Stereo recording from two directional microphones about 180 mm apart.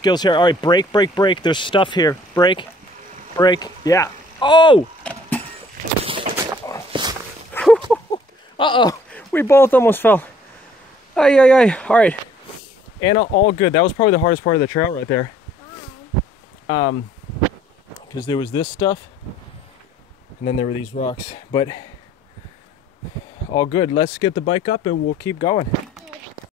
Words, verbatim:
skills here. All right, break, break, break. There's stuff here. Break, break. Yeah. Oh! Uh-oh. We both almost fell. Ay, ay, ay. All right. Anna, all good. That was probably the hardest part of the trail right there. Um, because there was this stuff, and then there were these rocks. But all good. Let's get the bike up, and we'll keep going.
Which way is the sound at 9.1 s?
10° left (ahead or behind).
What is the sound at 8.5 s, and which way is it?
Speech, 30° left (ahead or behind).